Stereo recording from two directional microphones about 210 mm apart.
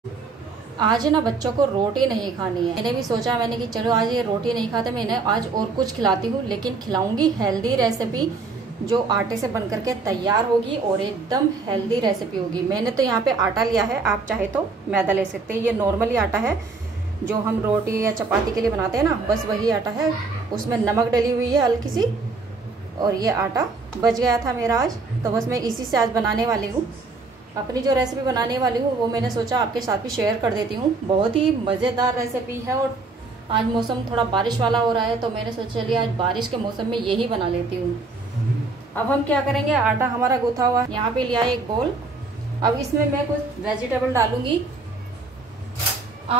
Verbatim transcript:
आज ना बच्चों को रोटी नहीं खानी है। मैंने भी सोचा, मैंने कि चलो आज ये रोटी नहीं खाते, मैं इन्हें आज और कुछ खिलाती हूँ, लेकिन खिलाऊंगी हेल्दी रेसिपी जो आटे से बन करके तैयार होगी और एकदम हेल्दी रेसिपी होगी। मैंने तो यहाँ पे आटा लिया है, आप चाहे तो मैदा ले सकते हैं। ये नॉर्मली आटा है जो हम रोटी या चपाती के लिए बनाते हैं ना, बस वही आटा है। उसमें नमक डली हुई है हल्की सी, और ये आटा बच गया था मेरा आज, तो बस मैं इसी से आज बनाने वाली हूँ। अपनी जो रेसिपी बनाने वाली हूँ वो मैंने सोचा आपके साथ भी शेयर कर देती हूँ। बहुत ही मज़ेदार रेसिपी है और आज मौसम थोड़ा बारिश वाला हो रहा है, तो मैंने सोचा चलिए आज बारिश के मौसम में यही बना लेती हूँ। अब हम क्या करेंगे, आटा हमारा गूथा हुआ यहाँ पे लिया है एक बोल। अब इसमें मैं कुछ वेजिटेबल डालूंगी।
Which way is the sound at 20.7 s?
15° right (ahead or behind).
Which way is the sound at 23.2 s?
15° right (ahead or behind).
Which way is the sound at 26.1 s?
15° right (ahead or behind).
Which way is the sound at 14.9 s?
10° right (ahead or behind).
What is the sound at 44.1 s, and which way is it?
A woman's voice, 15° right (ahead or behind).